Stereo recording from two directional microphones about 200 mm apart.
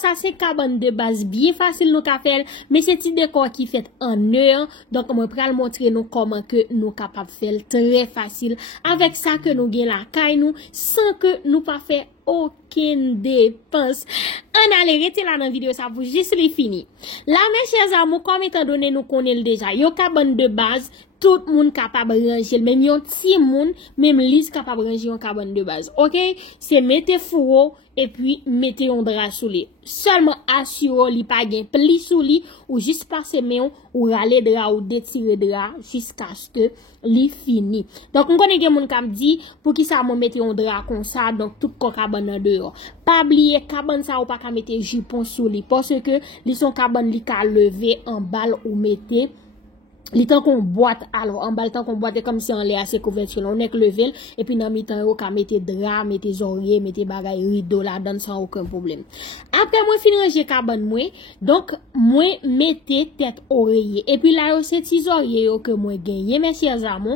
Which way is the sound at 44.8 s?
25° left (ahead or behind).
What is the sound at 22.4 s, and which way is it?
A woman's voice, 25° left (ahead or behind).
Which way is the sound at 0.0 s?
25° left (ahead or behind).